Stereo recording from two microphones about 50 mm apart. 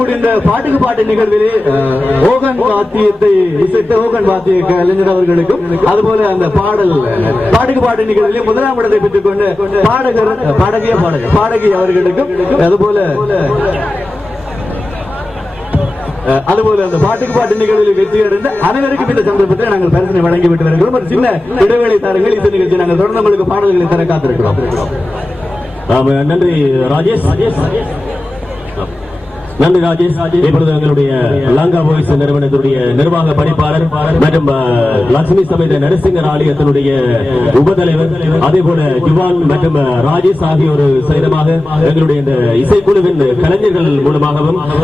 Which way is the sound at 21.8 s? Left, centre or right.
Right.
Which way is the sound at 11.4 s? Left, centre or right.
Right.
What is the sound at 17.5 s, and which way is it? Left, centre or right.
A man's voice, right.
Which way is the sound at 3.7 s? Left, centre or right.
Right.